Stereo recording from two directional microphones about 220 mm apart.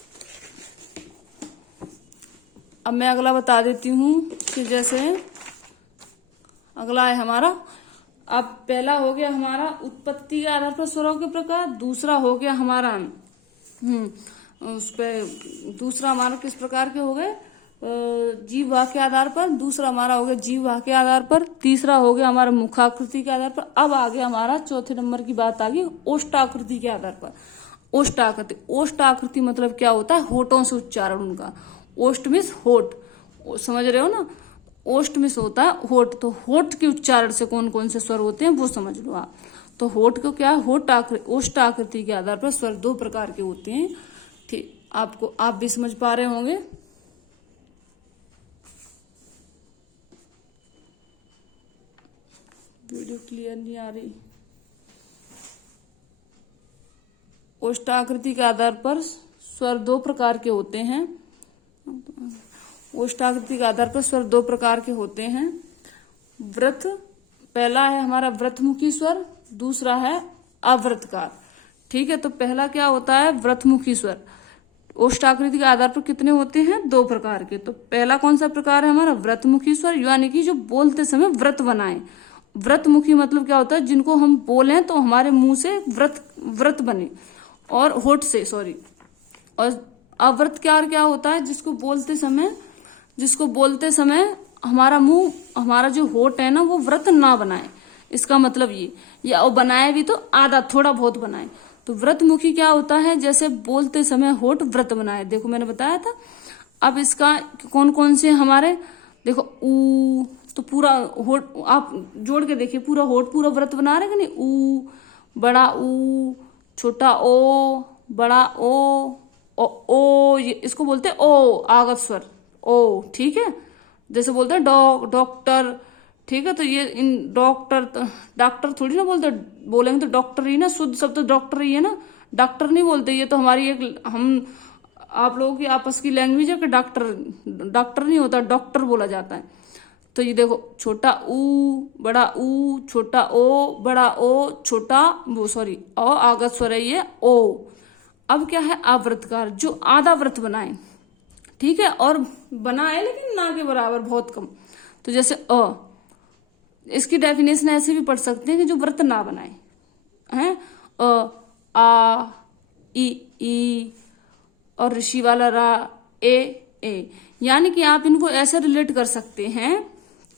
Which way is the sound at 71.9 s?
45° left (ahead or behind).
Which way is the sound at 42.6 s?
35° left (ahead or behind).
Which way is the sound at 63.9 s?
40° left (ahead or behind).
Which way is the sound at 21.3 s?
50° left (ahead or behind).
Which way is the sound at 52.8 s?
35° left (ahead or behind).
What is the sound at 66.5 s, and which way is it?
A woman's voice, 35° left (ahead or behind).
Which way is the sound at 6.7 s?
35° left (ahead or behind).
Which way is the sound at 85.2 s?
45° left (ahead or behind).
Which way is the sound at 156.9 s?
45° left (ahead or behind).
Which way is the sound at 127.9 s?
40° left (ahead or behind).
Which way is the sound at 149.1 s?
45° left (ahead or behind).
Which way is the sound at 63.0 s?
30° left (ahead or behind).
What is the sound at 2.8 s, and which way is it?
A woman's voice, 30° left (ahead or behind).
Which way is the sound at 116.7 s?
40° left (ahead or behind).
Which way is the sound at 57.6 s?
30° left (ahead or behind).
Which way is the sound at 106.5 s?
45° left (ahead or behind).